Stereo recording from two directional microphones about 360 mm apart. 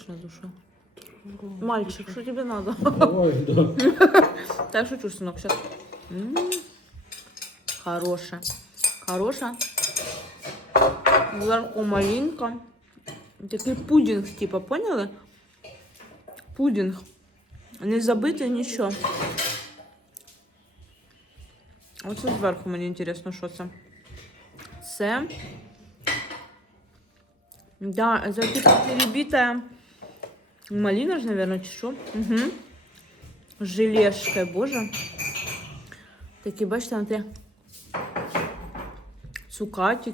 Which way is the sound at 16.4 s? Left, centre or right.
Centre.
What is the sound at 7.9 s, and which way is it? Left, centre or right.
Speech, centre.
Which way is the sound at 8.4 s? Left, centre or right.
Left.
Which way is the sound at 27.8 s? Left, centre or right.
Centre.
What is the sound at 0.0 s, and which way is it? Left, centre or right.
Speech, centre.